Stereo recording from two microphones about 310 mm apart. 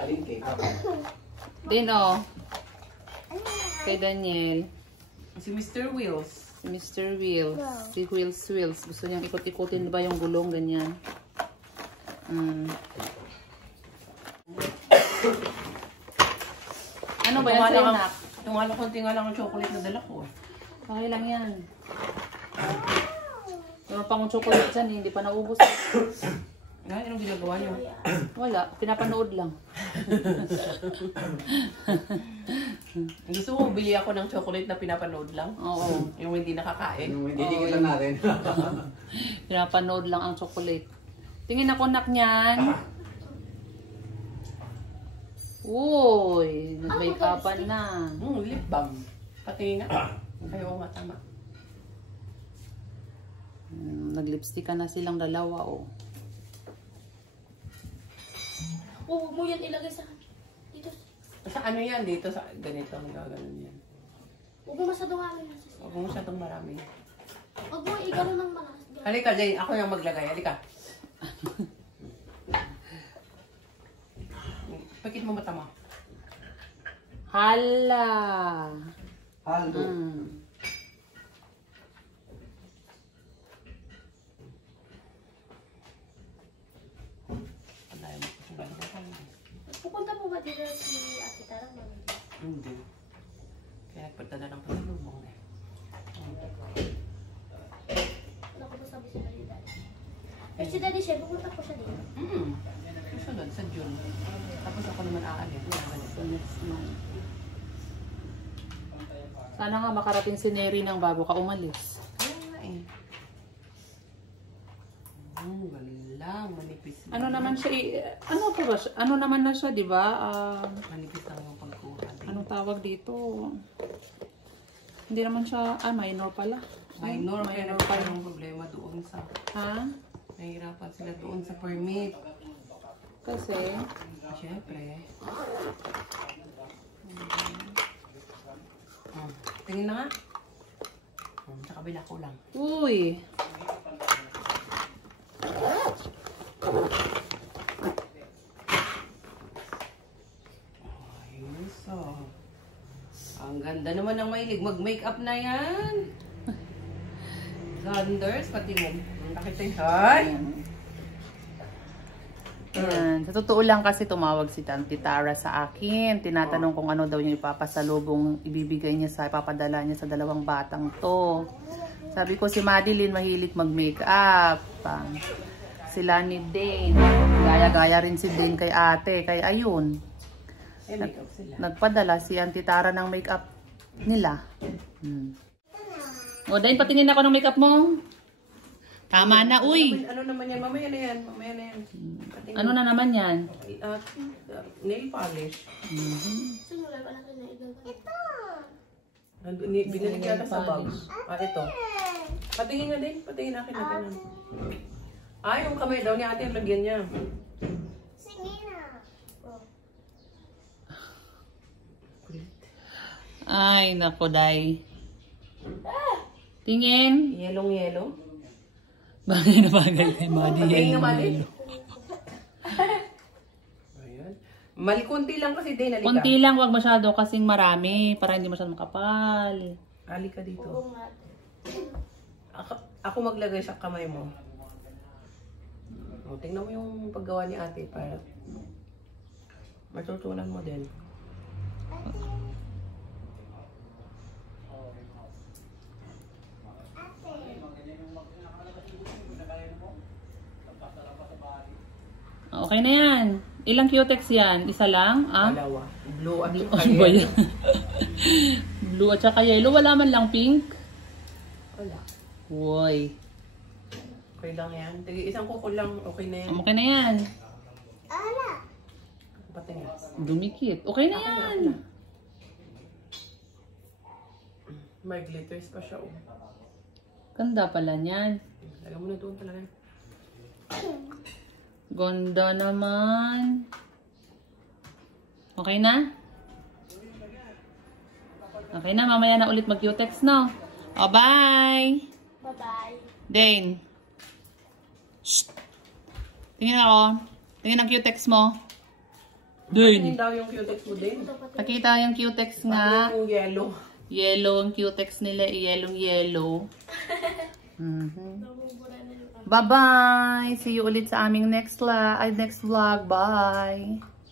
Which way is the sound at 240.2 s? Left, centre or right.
Centre.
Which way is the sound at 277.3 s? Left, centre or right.
Centre.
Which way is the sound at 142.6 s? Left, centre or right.
Centre.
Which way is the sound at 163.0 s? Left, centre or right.
Centre.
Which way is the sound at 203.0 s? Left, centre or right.
Centre.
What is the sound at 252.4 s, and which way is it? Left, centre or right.
Speech, centre.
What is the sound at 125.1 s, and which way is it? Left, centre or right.
Speech, centre.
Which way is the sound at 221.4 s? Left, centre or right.
Right.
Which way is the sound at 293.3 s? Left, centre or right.
Right.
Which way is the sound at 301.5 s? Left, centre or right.
Centre.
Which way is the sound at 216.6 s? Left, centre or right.
Centre.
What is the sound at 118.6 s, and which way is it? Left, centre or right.
Speech, centre.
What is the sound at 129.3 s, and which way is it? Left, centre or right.
Speech, centre.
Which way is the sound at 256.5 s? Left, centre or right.
Centre.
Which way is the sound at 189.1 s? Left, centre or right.
Right.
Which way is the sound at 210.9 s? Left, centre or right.
Centre.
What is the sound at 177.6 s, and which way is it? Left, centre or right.
A woman's voice, centre.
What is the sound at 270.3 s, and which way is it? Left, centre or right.
Speech, centre.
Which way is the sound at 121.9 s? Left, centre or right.
Centre.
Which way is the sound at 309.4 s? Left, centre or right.
Centre.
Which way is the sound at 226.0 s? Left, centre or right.
Centre.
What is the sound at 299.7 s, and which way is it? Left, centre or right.
Speech, centre.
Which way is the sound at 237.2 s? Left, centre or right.
Centre.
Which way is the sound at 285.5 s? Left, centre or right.
Centre.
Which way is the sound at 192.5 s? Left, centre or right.
Centre.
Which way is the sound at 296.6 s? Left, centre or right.
Right.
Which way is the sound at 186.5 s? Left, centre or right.
Centre.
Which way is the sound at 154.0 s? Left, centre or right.
Centre.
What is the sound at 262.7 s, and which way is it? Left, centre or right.
Speech, centre.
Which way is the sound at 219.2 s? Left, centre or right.
Centre.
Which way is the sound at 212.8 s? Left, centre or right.
Centre.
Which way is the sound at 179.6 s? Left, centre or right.
Centre.